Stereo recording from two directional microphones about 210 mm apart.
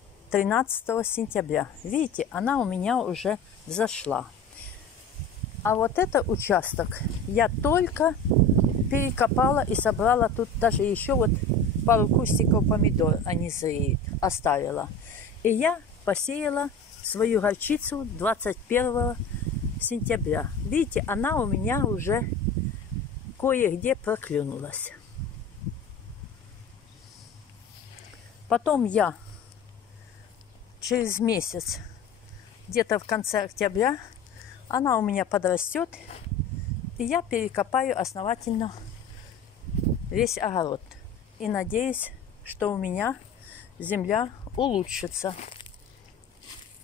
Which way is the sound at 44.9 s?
5° right (ahead or behind).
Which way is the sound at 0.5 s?
10° left (ahead or behind).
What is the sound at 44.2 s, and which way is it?
Speech, 20° left (ahead or behind).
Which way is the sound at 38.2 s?
30° left (ahead or behind).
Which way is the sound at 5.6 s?
10° left (ahead or behind).